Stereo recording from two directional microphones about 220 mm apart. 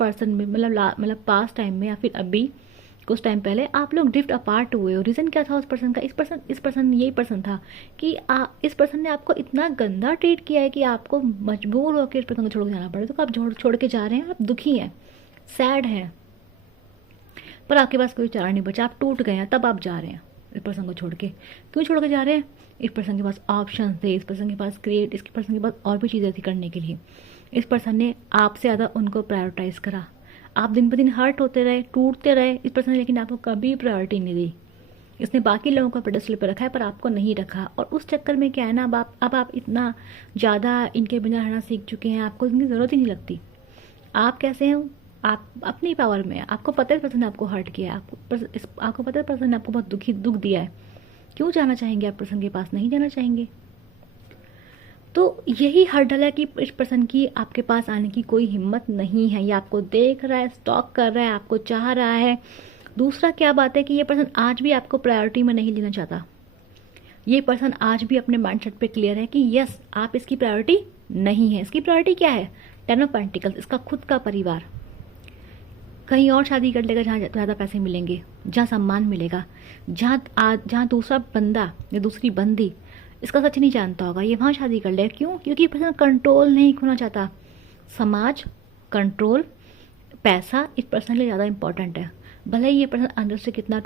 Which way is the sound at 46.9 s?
35° right (ahead or behind).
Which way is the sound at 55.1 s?
35° right (ahead or behind).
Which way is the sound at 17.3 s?
35° right (ahead or behind).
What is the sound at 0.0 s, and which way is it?
Speech, 35° right (ahead or behind).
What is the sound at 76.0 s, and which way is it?
A woman's voice, 35° right (ahead or behind).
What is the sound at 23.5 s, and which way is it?
Speech, 40° right (ahead or behind).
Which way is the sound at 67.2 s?
35° right (ahead or behind).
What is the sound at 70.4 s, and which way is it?
A woman's voice, 35° right (ahead or behind).